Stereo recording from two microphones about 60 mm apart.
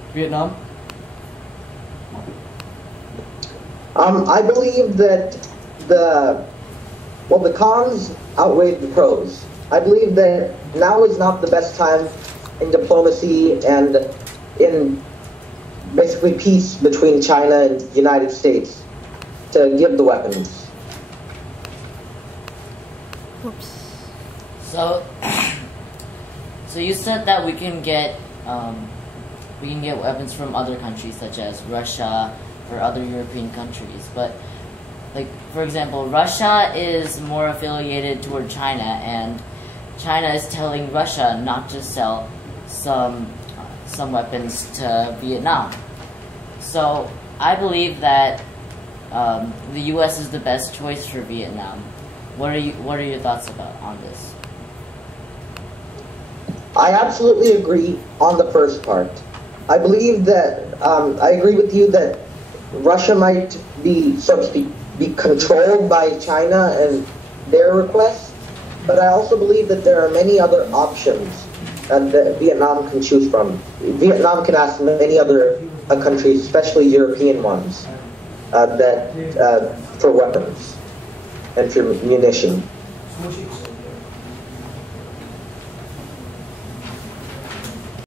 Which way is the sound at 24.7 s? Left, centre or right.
Left.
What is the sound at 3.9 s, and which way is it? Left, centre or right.
A man's voice, right.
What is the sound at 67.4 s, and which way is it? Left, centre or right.
A man's voice, right.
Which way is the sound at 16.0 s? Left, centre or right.
Right.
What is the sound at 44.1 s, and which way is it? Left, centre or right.
Speech, left.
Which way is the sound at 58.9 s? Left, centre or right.
Right.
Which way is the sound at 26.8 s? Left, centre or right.
Left.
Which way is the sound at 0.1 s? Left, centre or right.
Left.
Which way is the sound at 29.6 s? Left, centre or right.
Left.